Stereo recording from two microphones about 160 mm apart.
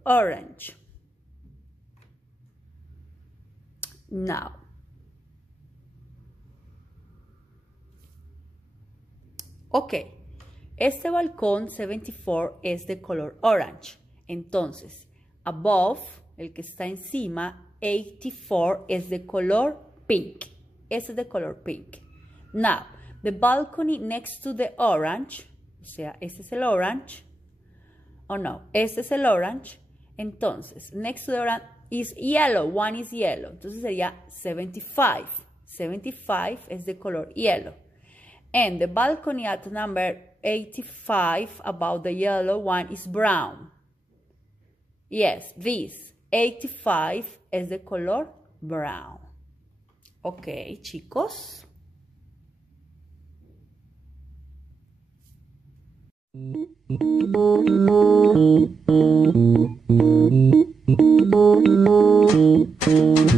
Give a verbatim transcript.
orange. Now, ok, este balcón setenta y cuatro es de color orange. Entonces, above, el que está encima, ochenta y cuatro es de color pink. Ese es de color pink. Now, the balcony next to the orange, o sea, este es el orange, o oh no, este es el orange, entonces, next to the orange is yellow, one is yellow, entonces sería setenta y cinco, setenta y cinco es de color yellow, and the balcony at number eighty-five, about the yellow one, is brown. Yes, this, eighty-five es de color brown. Ok, chicos.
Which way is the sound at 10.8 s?
10° left (ahead or behind).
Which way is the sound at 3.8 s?
20° left (ahead or behind).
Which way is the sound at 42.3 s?
10° left (ahead or behind).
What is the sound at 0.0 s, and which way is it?
A woman's voice, 10° left (ahead or behind).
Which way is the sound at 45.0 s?
10° left (ahead or behind).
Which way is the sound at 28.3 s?
10° left (ahead or behind).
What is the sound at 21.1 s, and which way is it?
Speech, 5° left (ahead or behind).